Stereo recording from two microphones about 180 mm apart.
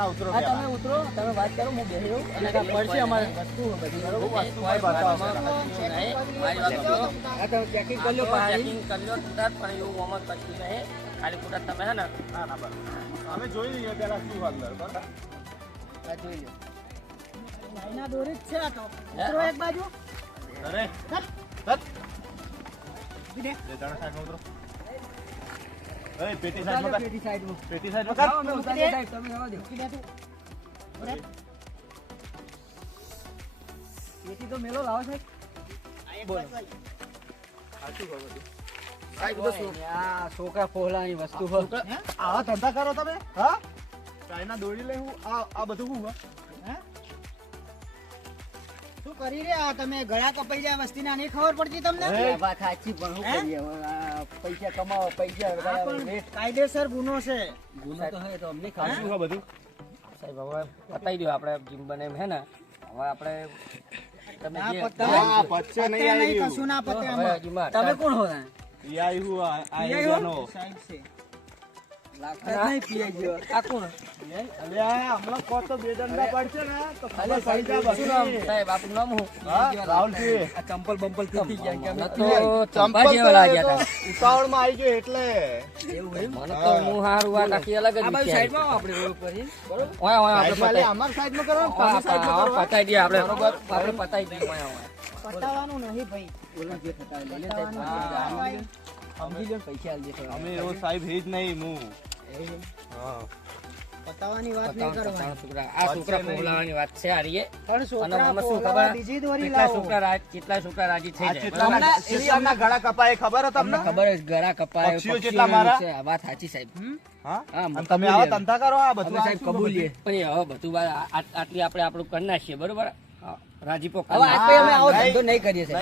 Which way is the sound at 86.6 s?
35° right (ahead or behind).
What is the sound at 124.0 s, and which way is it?
Speech, 30° right (ahead or behind).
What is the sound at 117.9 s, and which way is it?
Speech, centre (ahead or behind).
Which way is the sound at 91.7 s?
35° right (ahead or behind).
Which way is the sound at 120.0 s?
30° right (ahead or behind).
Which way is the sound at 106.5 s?
50° right (ahead or behind).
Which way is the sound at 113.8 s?
55° right (ahead or behind).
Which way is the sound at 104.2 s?
75° right (ahead or behind).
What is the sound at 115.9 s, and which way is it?
Speech, 55° right (ahead or behind).